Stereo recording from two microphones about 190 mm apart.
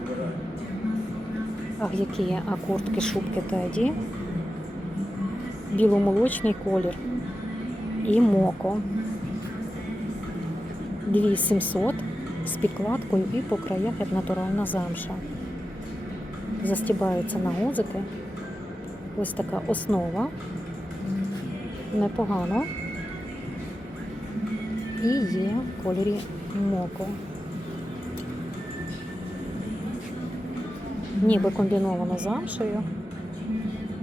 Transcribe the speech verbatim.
А які а куртки, шубки Теді. Біломолочний колір. І моко. дві тисячі сімсот з підкладкою і по краях як натуральна замша. Застібаються на гудзики. Ось така основа. Непогано. І є в кольорі моко. Ніби комбіновано замшею.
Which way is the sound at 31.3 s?
5° left (ahead or behind).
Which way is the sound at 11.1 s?
10° left (ahead or behind).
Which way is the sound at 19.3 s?
5° left (ahead or behind).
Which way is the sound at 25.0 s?
20° left (ahead or behind).